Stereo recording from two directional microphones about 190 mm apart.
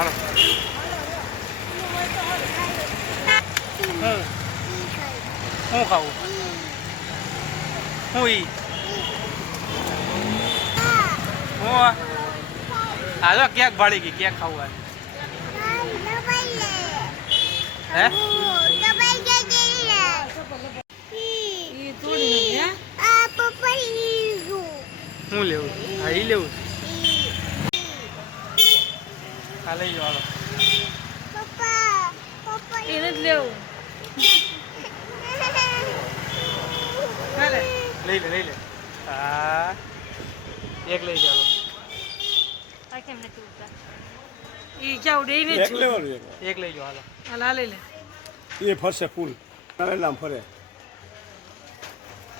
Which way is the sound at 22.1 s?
40° right (ahead or behind).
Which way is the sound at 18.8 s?
15° right (ahead or behind).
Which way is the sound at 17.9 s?
Centre (ahead or behind).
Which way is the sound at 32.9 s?
20° right (ahead or behind).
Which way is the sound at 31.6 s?
5° left (ahead or behind).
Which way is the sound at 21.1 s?
40° right (ahead or behind).